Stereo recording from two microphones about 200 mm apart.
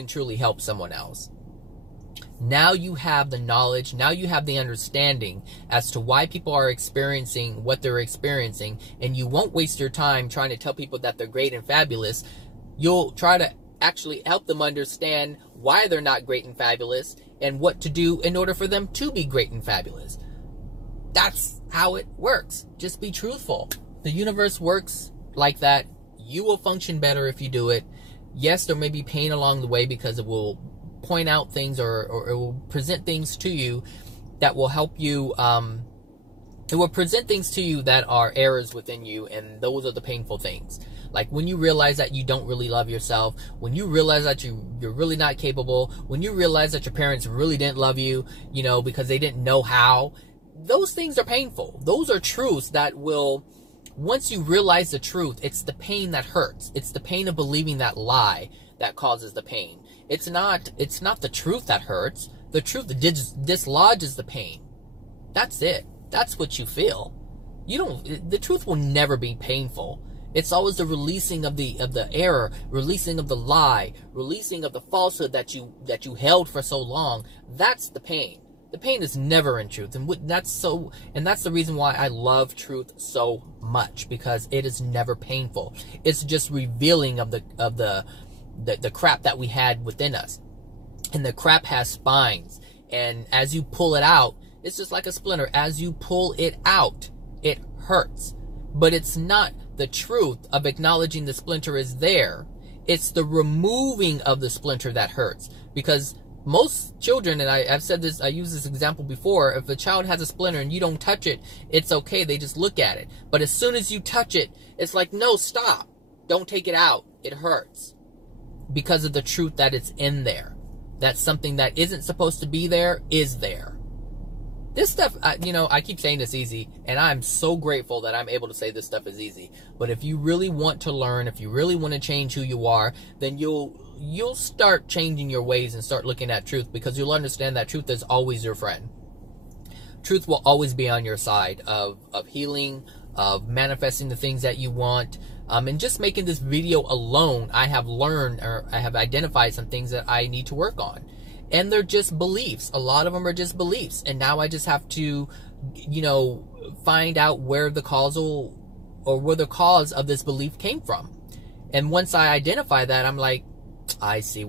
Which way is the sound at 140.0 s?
20° right (ahead or behind).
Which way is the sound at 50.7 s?
20° right (ahead or behind).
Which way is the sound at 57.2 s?
20° right (ahead or behind).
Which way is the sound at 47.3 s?
20° right (ahead or behind).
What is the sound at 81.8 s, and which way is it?
Speech, 20° right (ahead or behind).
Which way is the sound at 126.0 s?
20° right (ahead or behind).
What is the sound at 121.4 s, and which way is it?
Speech, 20° right (ahead or behind).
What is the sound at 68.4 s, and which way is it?
Speech, 20° right (ahead or behind).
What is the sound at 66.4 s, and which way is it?
Speech, 20° right (ahead or behind).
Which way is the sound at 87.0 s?
20° right (ahead or behind).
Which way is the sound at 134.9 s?
25° right (ahead or behind).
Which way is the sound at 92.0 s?
20° right (ahead or behind).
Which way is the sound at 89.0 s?
20° right (ahead or behind).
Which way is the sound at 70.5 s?
20° right (ahead or behind).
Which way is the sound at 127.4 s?
20° right (ahead or behind).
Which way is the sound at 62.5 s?
20° right (ahead or behind).